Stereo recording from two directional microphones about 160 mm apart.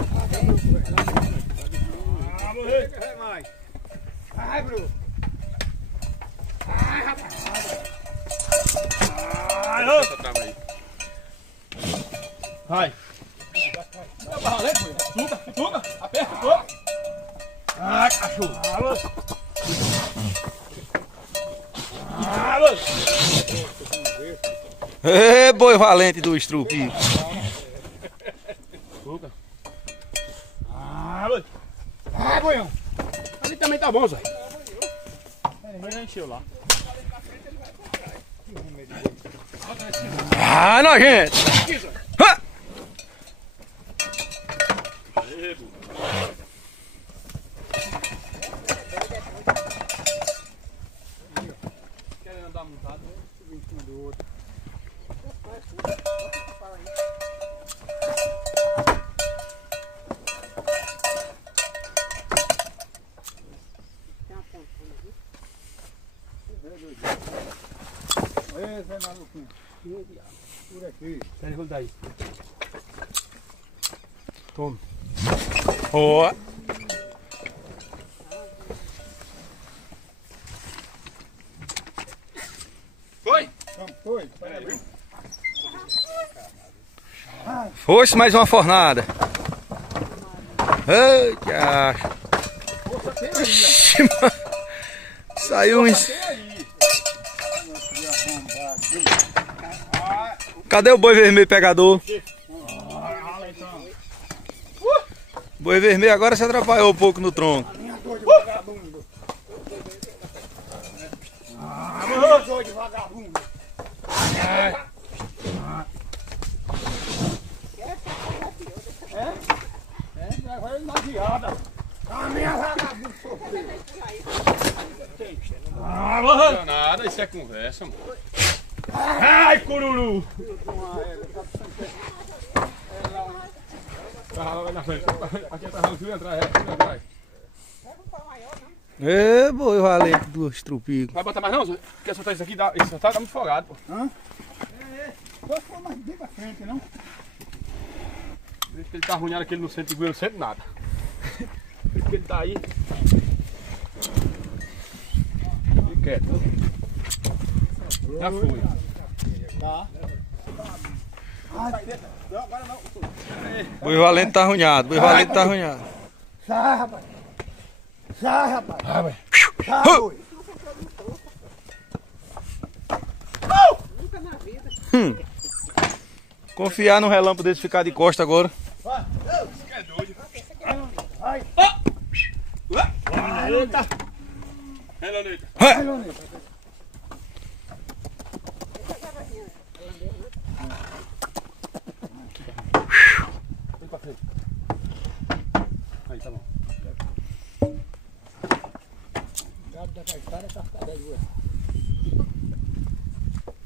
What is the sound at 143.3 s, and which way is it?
Speech, centre (ahead or behind).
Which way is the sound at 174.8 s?
15° left (ahead or behind).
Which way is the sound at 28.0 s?
75° right (ahead or behind).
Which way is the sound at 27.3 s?
5° left (ahead or behind).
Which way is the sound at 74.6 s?
25° right (ahead or behind).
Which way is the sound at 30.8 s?
Centre (ahead or behind).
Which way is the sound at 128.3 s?
55° right (ahead or behind).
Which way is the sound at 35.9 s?
15° left (ahead or behind).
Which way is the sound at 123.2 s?
30° right (ahead or behind).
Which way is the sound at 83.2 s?
90° right.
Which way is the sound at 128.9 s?
40° right (ahead or behind).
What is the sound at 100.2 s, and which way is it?
Speech, 5° right (ahead or behind).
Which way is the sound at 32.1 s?
40° right (ahead or behind).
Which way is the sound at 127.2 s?
90° right.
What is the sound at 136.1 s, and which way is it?
Speech, 25° right (ahead or behind).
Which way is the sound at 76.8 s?
35° left (ahead or behind).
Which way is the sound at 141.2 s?
25° left (ahead or behind).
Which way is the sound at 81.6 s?
90° right.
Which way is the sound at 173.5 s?
Centre (ahead or behind).